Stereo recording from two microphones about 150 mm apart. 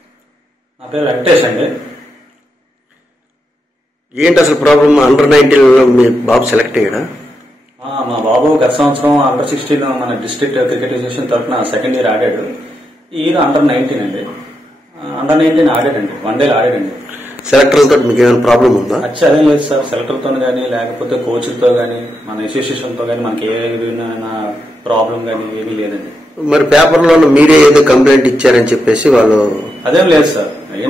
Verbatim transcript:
నా పేరు వెంకటేష్ అండి. ఏంటి అసలు ప్రాబ్లమ్? అండర్ నైన్టీన్లో మీ బాబు సెలెక్ట్ అయ్యాడా? మా బాబు గత సంవత్సరం అండర్ సిక్స్టీన్ మన డిస్ట్రిక్ట్ క్రికెట్ అసోసియేషన్ తరఫున సెకండ్ ఇయర్ ఆడాడు. ఈ ఇయర్ అండర్ నైన్టీన్ అండి. అండర్ నైన్టీన్ ఆడాడండి, వన్ డేలో ఆడాడండి. సెలెక్టర్లతో మీకు ఏమైనా ప్రాబ్లం ఉందా? అదేం లేదు సార్. సెలెక్టర్తో కానీ లేకపోతే కోచ్లతో కానీ మన అసోసియేషన్తో కానీ మనకి ఏమైనా ప్రాబ్లం కానీ ఏమీ లేదండి. మరి పేపర్లో మీరే ఏదో కంప్లైంట్ ఇచ్చారని చెప్పేసి వాళ్ళు అదేం లేదు సార్.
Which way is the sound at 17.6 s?
Centre (ahead or behind).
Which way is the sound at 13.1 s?
35° right (ahead or behind).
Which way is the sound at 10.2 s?
35° right (ahead or behind).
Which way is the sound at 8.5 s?
35° right (ahead or behind).